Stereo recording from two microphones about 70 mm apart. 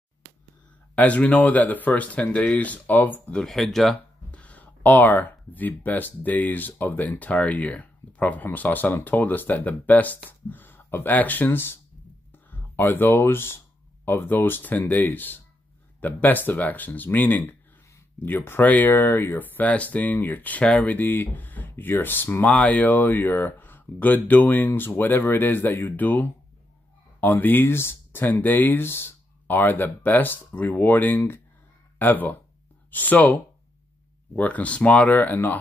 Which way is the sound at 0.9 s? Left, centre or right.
Left.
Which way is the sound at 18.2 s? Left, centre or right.
Left.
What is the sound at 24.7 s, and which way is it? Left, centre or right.
Speech, left.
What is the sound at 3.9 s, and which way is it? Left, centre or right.
Speech, centre.